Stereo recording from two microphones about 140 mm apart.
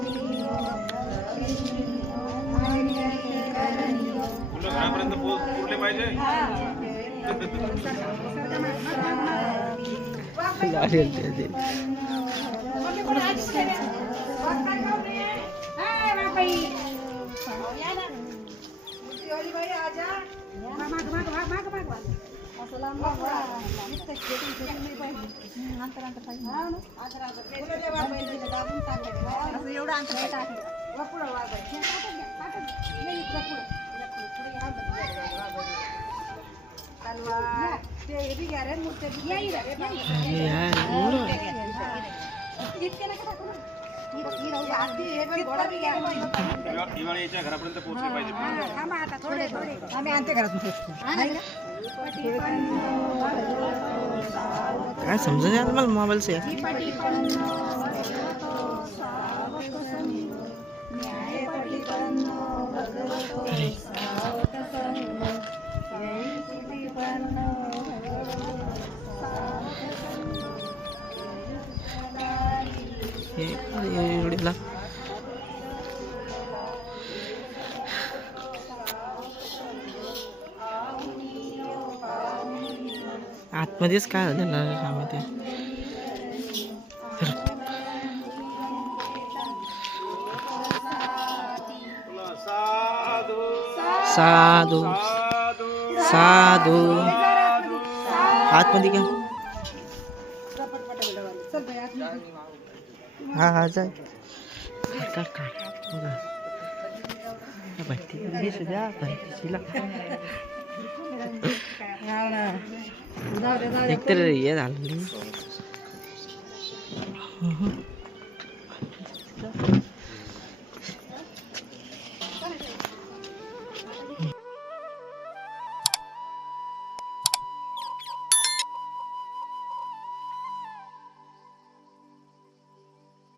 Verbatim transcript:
घरापर्यंत पुरले पाहिजे. एवढं अंतर दिवाळीच्या घरापर्यंत पोहोचले पाहिजे. आम्ही आणते घरातून काय समजा मला मोबाईल से एवढीला आतमध्येच काय झालेलं आहे ते साधू साधू आतमध्ये का हा हा जाय का का बाई ती सुद्धा बाई तिला एकतर हे झालं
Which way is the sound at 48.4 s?
10° right (ahead or behind).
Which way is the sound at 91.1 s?
10° left (ahead or behind).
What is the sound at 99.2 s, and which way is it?
Music, centre (ahead or behind).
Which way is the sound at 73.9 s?
15° left (ahead or behind).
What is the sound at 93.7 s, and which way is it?
Music, centre (ahead or behind).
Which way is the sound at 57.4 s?
15° left (ahead or behind).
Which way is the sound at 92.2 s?
20° left (ahead or behind).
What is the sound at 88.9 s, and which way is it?
Mouse, 15° right (ahead or behind).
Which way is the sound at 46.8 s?
5° left (ahead or behind).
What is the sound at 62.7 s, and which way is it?
Speech, 5° right (ahead or behind).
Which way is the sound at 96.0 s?
5° right (ahead or behind).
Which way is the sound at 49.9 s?
25° right (ahead or behind).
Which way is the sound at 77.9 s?
10° left (ahead or behind).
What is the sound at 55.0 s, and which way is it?
Speech, 5° left (ahead or behind).